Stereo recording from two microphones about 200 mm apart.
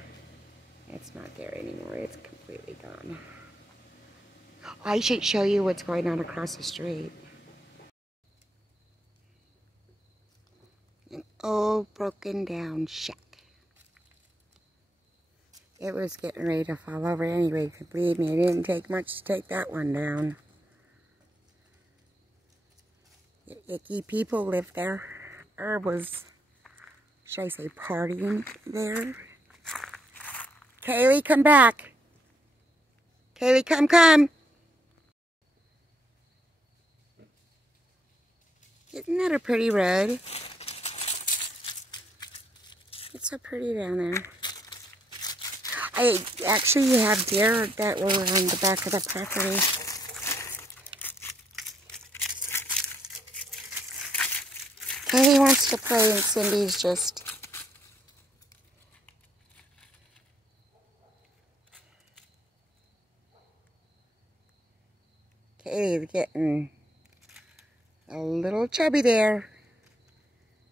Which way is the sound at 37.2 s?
55° right (ahead or behind).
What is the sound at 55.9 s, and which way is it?
Speech, 15° right (ahead or behind).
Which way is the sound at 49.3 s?
10° left (ahead or behind).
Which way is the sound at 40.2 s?
30° left (ahead or behind).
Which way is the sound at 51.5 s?
Centre (ahead or behind).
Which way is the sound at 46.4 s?
15° right (ahead or behind).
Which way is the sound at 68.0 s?
Centre (ahead or behind).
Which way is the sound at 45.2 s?
20° left (ahead or behind).